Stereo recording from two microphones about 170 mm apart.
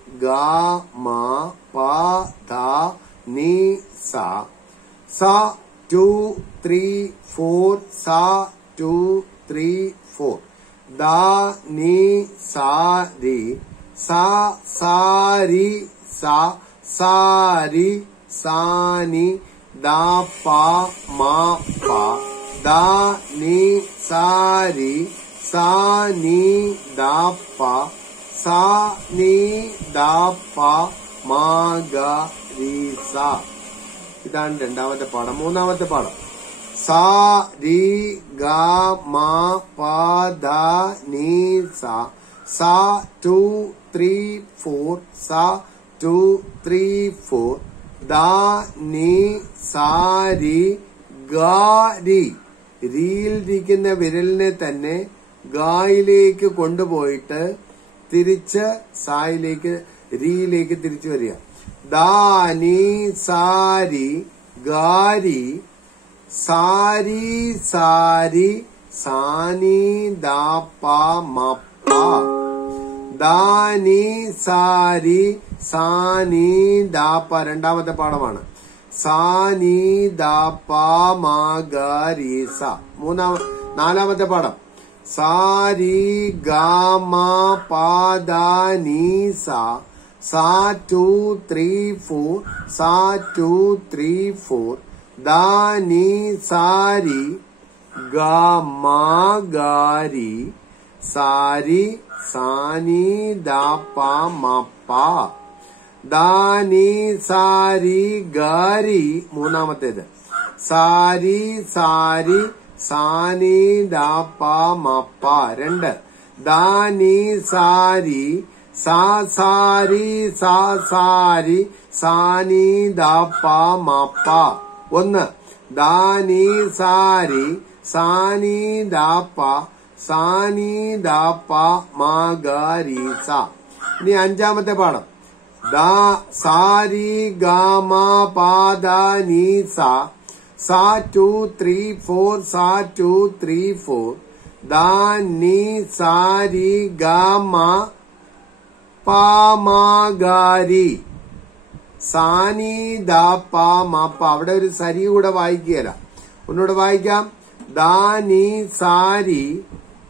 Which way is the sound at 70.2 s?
20° left (ahead or behind).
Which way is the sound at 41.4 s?
15° left (ahead or behind).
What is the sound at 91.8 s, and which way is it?
Speech, 10° left (ahead or behind).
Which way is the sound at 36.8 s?
15° left (ahead or behind).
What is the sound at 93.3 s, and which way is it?
Speech, 10° left (ahead or behind).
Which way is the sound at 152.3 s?
10° left (ahead or behind).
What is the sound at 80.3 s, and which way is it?
Mantra, 30° left (ahead or behind).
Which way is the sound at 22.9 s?
35° left (ahead or behind).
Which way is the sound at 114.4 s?
10° left (ahead or behind).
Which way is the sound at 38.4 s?
15° left (ahead or behind).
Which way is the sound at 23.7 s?
10° left (ahead or behind).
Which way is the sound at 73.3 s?
15° left (ahead or behind).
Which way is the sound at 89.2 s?
10° left (ahead or behind).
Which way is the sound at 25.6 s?
35° left (ahead or behind).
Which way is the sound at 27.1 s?
10° left (ahead or behind).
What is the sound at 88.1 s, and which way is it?
Mantra, 30° left (ahead or behind).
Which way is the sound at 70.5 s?
30° left (ahead or behind).